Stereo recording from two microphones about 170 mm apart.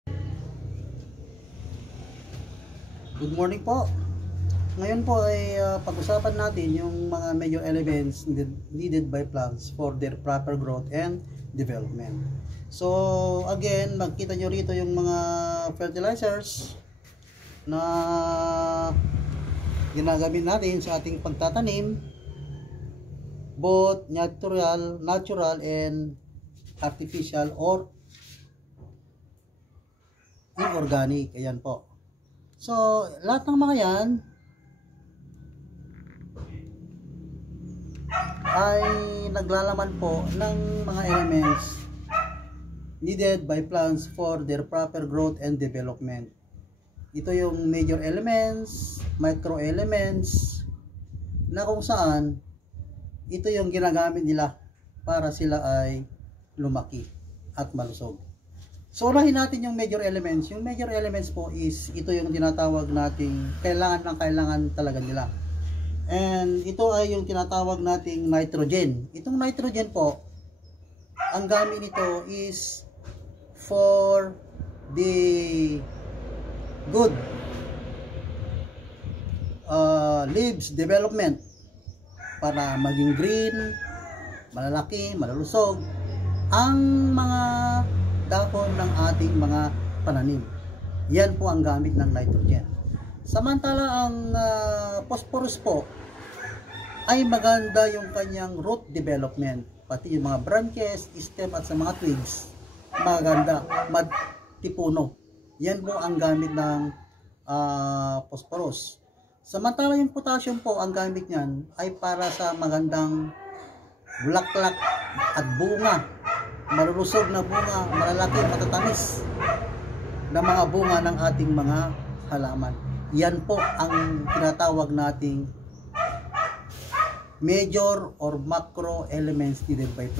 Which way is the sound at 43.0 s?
15° right (ahead or behind).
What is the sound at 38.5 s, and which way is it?
Music, 10° right (ahead or behind).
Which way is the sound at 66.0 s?
5° right (ahead or behind).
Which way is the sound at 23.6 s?
30° right (ahead or behind).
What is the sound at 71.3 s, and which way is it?
Speech, 10° right (ahead or behind).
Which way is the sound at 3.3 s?
Centre (ahead or behind).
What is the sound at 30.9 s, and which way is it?
Speech, 30° right (ahead or behind).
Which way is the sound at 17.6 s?
Centre (ahead or behind).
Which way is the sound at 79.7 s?
10° right (ahead or behind).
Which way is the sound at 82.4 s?
10° right (ahead or behind).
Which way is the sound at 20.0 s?
25° right (ahead or behind).